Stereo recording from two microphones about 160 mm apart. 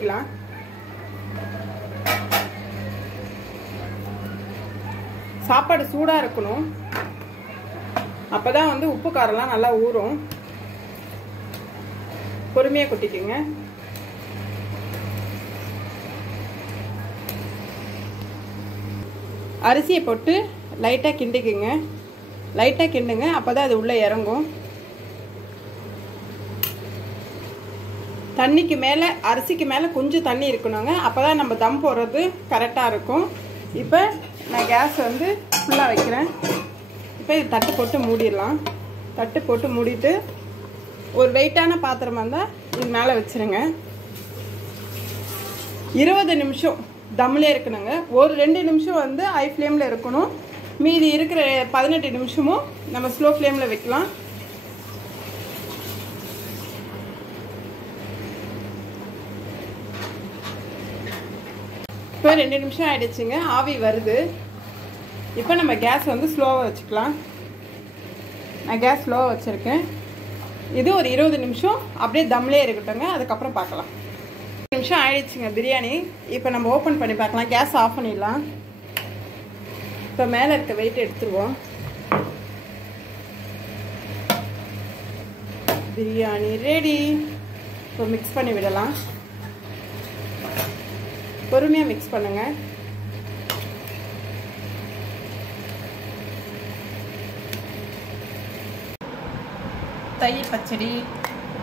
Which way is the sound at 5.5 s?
15° left (ahead or behind).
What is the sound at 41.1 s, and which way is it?
A woman's voice, 20° right (ahead or behind).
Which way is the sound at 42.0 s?
Centre (ahead or behind).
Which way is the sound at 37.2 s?
Centre (ahead or behind).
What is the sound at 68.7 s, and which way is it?
A woman's voice, centre (ahead or behind).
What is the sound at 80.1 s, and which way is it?
A woman's voice, 5° right (ahead or behind).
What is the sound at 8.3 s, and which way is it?
A woman's voice, 15° left (ahead or behind).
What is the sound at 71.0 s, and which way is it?
A woman's voice, 5° left (ahead or behind).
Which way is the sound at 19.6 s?
5° right (ahead or behind).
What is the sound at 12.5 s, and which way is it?
A woman's voice, 15° left (ahead or behind).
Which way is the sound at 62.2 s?
Centre (ahead or behind).